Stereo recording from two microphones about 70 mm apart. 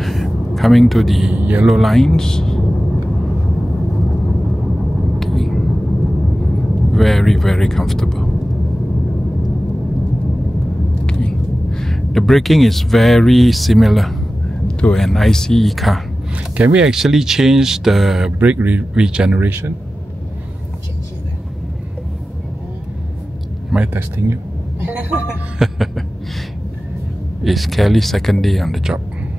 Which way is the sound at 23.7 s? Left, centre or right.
Centre.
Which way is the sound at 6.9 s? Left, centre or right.
Centre.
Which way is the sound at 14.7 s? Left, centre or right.
Centre.